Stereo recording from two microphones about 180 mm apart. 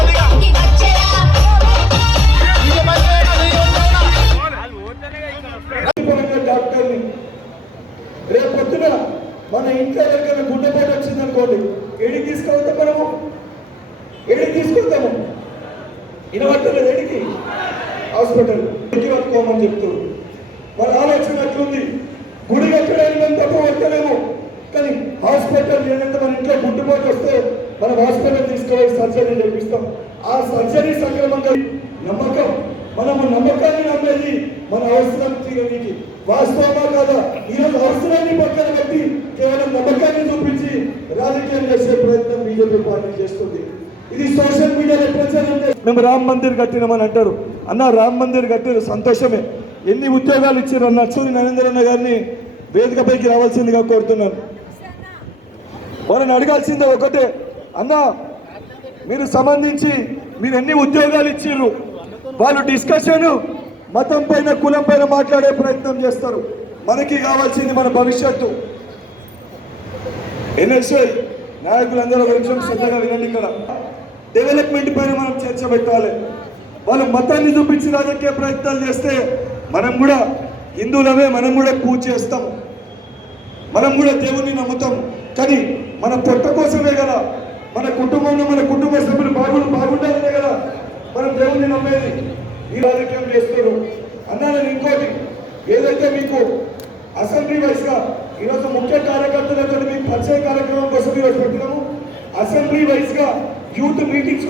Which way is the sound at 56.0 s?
35° left (ahead or behind).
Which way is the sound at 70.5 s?
40° left (ahead or behind).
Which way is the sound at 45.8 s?
10° left (ahead or behind).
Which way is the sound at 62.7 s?
10° left (ahead or behind).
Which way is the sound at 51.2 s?
45° left (ahead or behind).